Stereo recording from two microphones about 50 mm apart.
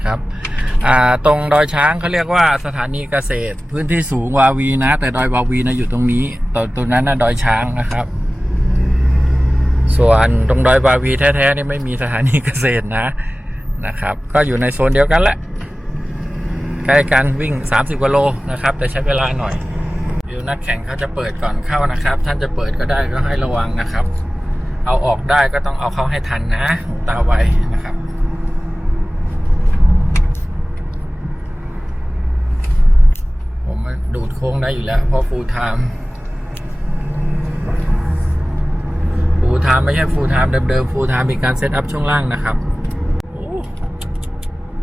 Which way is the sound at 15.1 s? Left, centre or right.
Centre.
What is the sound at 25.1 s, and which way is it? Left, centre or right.
Speech, centre.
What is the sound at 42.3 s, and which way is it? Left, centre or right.
Speech, right.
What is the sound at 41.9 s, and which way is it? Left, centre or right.
Speech, right.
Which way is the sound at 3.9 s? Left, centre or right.
Right.